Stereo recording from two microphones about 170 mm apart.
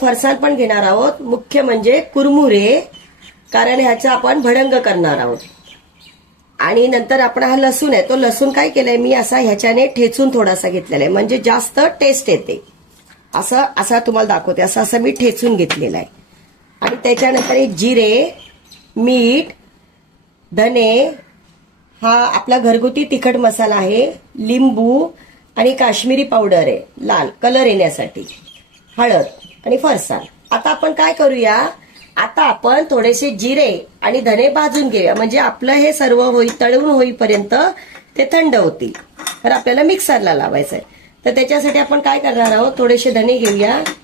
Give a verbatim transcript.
फरसाण पण घेणार आहोत, मुख्य म्हणजे कुरमुरे, कारण ह्याचा आपण भडंग करणार आहोत. आणि नंतर आपण हा लसूण आहे, तो लसूण काय केलंय मी असा ह्याच्याने ठेचून थोडासा घेतलेला आहे, म्हणजे जास्त टेस्ट येते. असं असा तुम्हाला दाखवते, असं असं मी ठेचून घेतलेलं आहे. आणि त्याच्यानंतर एक जिरे, मीठ, धने, हा आपला घरगुती तिखट मसाला आहे, लिंबू आणि काश्मीरी पावडर आहे लाल कलर येण्यासाठी, हळद आणि फरसाण. आता आपण काय करूया, आता आपण थोडेसे जिरे आणि धने भाजून घेऊया, म्हणजे आपलं हे सर्व होई तळून होईपर्यंत ते थंड होतील. तर आपल्याला मिक्सरला लावायचं आहे. तर त्याच्यासाठी आपण काय करणार आहोत, थोडेसे धने घेऊया,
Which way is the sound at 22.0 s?
55° right (ahead or behind).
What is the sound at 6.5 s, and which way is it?
A woman's voice, 70° right (ahead or behind).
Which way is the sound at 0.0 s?
60° right (ahead or behind).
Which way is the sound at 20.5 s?
60° right (ahead or behind).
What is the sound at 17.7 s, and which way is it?
A woman's voice, 60° right (ahead or behind).